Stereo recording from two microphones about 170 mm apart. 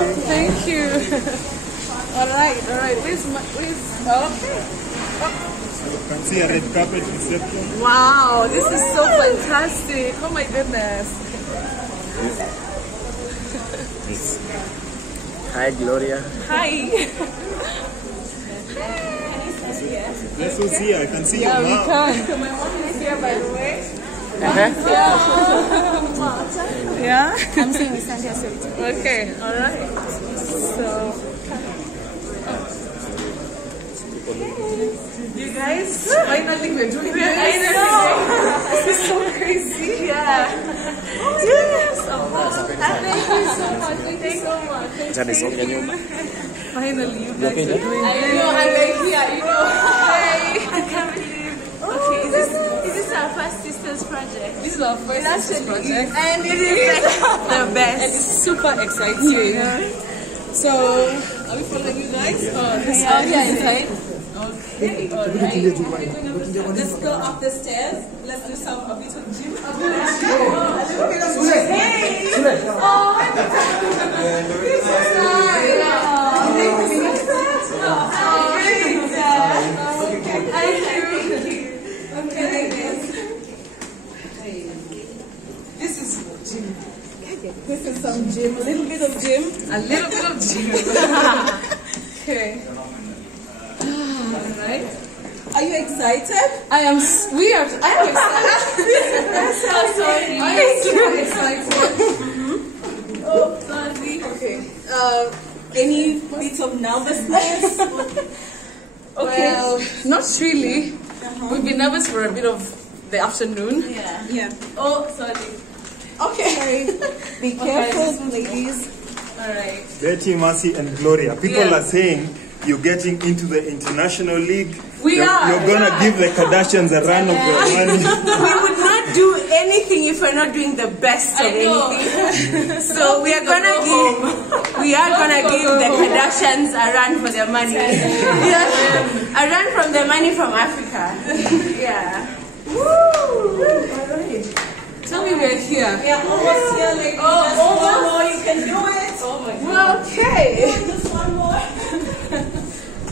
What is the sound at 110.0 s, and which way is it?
A woman's voice, 20° left (ahead or behind).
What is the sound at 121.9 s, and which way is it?
A man's voice, 65° right (ahead or behind).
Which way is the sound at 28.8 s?
Centre (ahead or behind).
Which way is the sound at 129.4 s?
20° left (ahead or behind).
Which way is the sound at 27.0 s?
10° right (ahead or behind).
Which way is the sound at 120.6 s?
20° right (ahead or behind).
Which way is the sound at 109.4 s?
15° left (ahead or behind).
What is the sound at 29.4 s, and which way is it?
A woman's voice, 15° left (ahead or behind).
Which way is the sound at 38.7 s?
Centre (ahead or behind).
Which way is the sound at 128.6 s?
35° left (ahead or behind).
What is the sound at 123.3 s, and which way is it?
A man's voice, 65° right (ahead or behind).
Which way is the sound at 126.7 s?
65° right (ahead or behind).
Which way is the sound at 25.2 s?
75° right (ahead or behind).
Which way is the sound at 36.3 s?
15° left (ahead or behind).